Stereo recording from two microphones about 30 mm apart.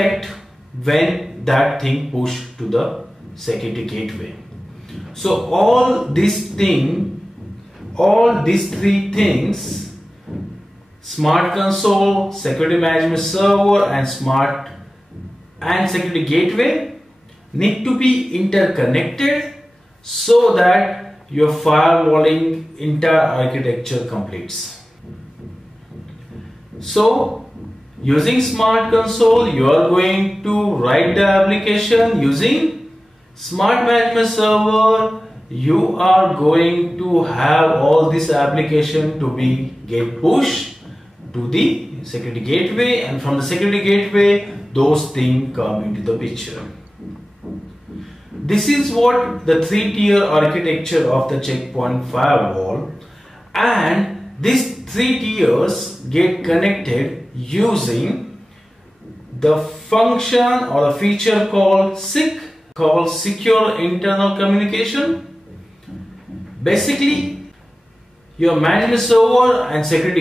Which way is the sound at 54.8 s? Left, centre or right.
Centre.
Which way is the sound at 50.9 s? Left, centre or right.
Centre.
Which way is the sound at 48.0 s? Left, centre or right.
Centre.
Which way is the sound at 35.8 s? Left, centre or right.
Centre.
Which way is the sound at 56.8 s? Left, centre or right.
Centre.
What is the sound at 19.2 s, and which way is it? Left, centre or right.
A man's voice, centre.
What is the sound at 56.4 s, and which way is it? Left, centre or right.
Speech, centre.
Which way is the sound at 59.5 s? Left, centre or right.
Centre.